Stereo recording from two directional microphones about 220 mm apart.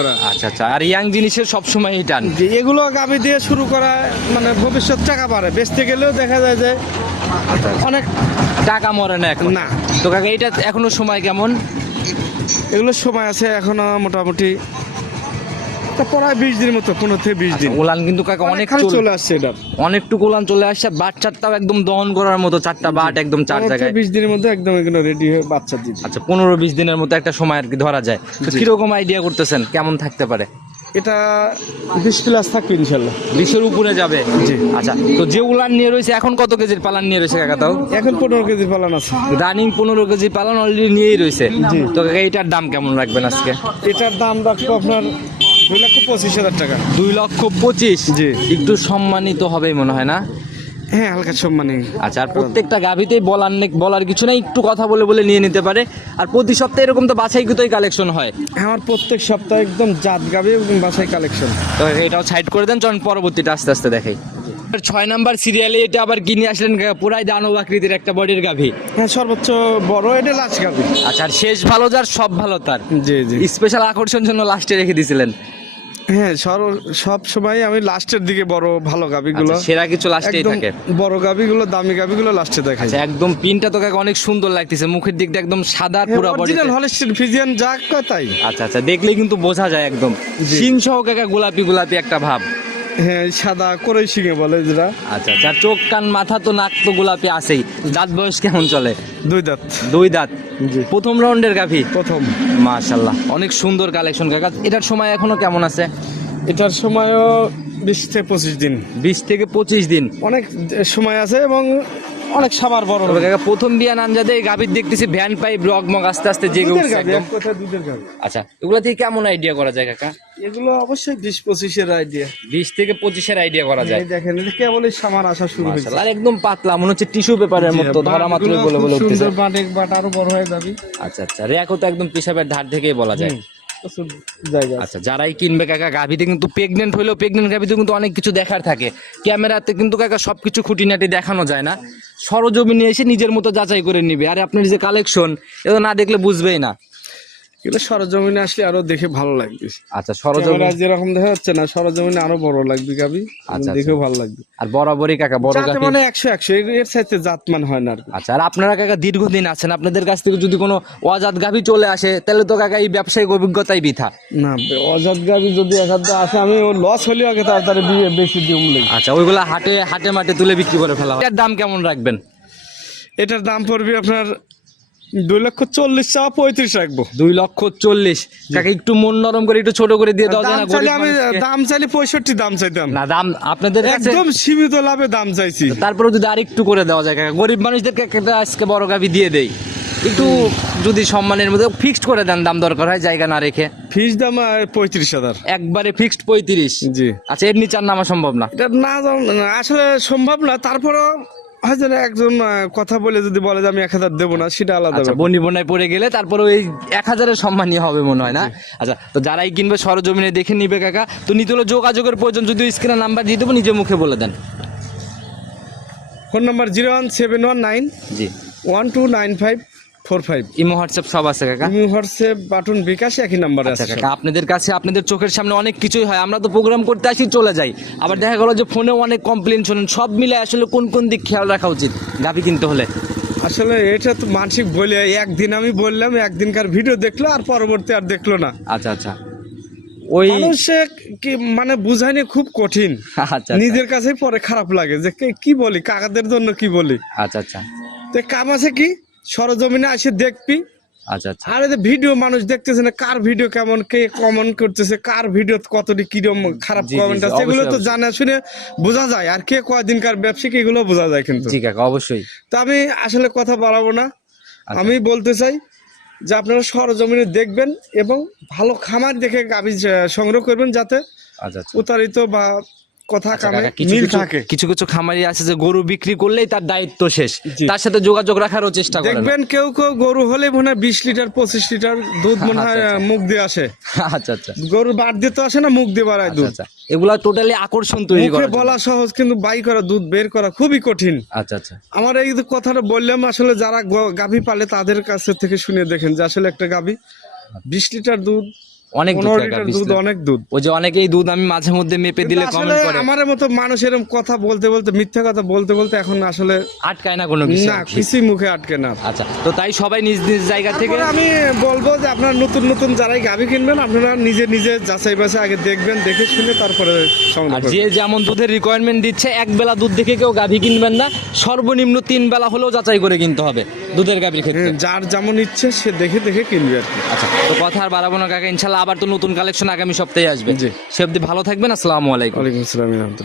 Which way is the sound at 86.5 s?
55° left (ahead or behind).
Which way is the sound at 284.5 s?
50° left (ahead or behind).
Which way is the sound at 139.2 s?
35° left (ahead or behind).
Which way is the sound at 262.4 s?
50° left (ahead or behind).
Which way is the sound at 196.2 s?
25° right (ahead or behind).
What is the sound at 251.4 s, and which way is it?
A man's voice, 50° left (ahead or behind).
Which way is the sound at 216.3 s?
55° left (ahead or behind).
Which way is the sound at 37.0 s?
20° left (ahead or behind).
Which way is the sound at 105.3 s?
15° left (ahead or behind).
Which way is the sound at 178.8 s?
30° left (ahead or behind).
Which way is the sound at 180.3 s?
30° left (ahead or behind).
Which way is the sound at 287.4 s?
40° left (ahead or behind).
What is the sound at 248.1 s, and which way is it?
A man's voice, 45° left (ahead or behind).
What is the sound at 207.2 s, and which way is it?
Speech, 25° left (ahead or behind).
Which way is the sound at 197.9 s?
10° right (ahead or behind).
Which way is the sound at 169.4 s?
20° left (ahead or behind).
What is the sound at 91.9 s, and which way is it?
Speech, centre (ahead or behind).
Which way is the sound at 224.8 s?
40° left (ahead or behind).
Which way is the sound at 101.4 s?
5° right (ahead or behind).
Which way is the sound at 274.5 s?
50° left (ahead or behind).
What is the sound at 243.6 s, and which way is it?
A man's voice, 50° left (ahead or behind).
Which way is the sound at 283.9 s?
15° right (ahead or behind).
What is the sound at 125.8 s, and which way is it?
Speech, 20° right (ahead or behind).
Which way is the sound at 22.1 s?
10° left (ahead or behind).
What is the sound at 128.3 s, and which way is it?
Speech, 45° left (ahead or behind).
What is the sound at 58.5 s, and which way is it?
A man's voice, 45° left (ahead or behind).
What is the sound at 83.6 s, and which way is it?
Speech, 50° left (ahead or behind).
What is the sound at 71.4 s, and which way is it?
Speech, 55° left (ahead or behind).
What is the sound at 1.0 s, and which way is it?
Speech, 35° left (ahead or behind).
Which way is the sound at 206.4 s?
15° left (ahead or behind).